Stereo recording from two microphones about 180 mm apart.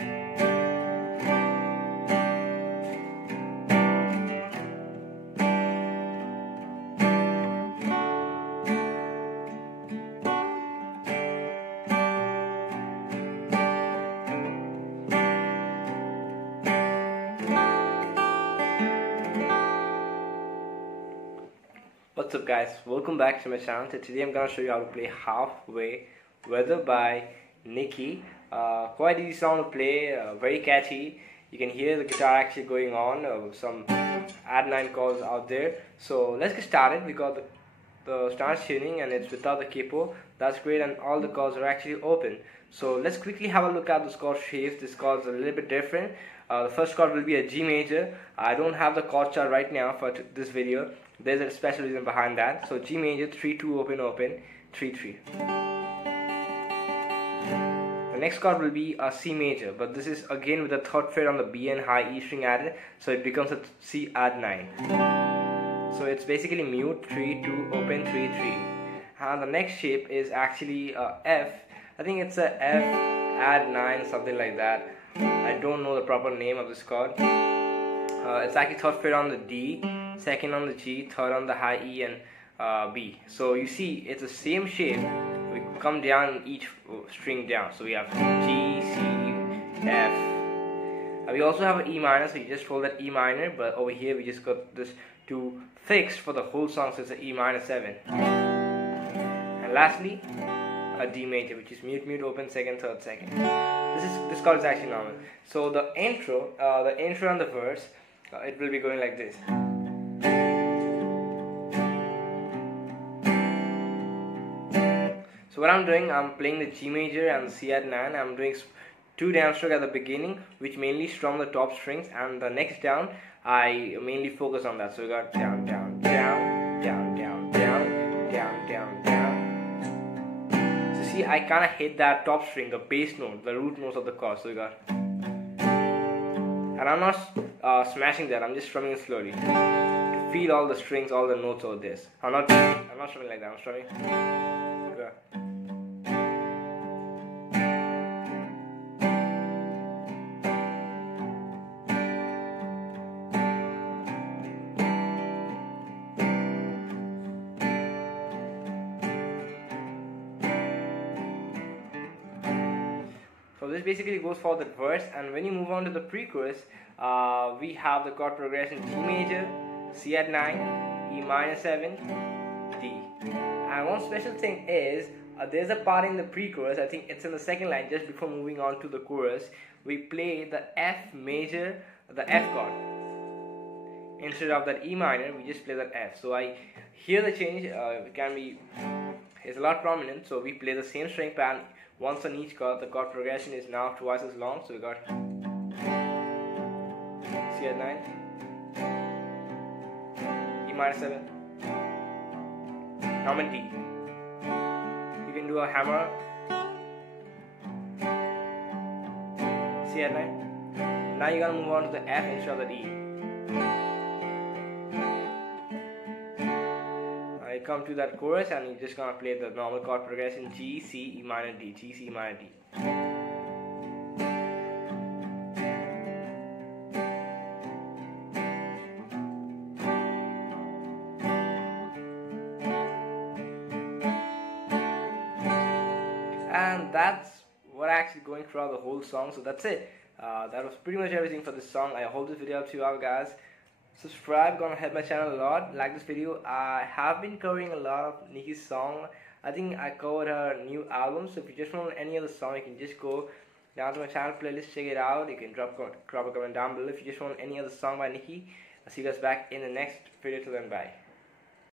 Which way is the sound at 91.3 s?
5° right (ahead or behind).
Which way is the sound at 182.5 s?
30° right (ahead or behind).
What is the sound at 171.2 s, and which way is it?
Speech, 5° right (ahead or behind).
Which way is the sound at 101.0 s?
5° right (ahead or behind).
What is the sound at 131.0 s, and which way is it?
Speech, centre (ahead or behind).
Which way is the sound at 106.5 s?
15° right (ahead or behind).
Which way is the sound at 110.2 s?
20° right (ahead or behind).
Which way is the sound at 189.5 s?
Centre (ahead or behind).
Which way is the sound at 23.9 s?
Centre (ahead or behind).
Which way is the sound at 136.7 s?
5° right (ahead or behind).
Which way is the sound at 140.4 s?
Centre (ahead or behind).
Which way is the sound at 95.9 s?
5° right (ahead or behind).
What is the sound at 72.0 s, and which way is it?
Speech, 5° right (ahead or behind).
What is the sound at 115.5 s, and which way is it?
Speech, 5° right (ahead or behind).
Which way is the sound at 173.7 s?
10° right (ahead or behind).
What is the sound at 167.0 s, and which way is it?
Speech, centre (ahead or behind).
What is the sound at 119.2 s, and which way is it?
Speech, 5° right (ahead or behind).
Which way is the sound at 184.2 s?
5° right (ahead or behind).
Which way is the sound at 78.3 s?
Centre (ahead or behind).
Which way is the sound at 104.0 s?
5° right (ahead or behind).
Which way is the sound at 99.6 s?
5° right (ahead or behind).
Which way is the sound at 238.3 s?
Centre (ahead or behind).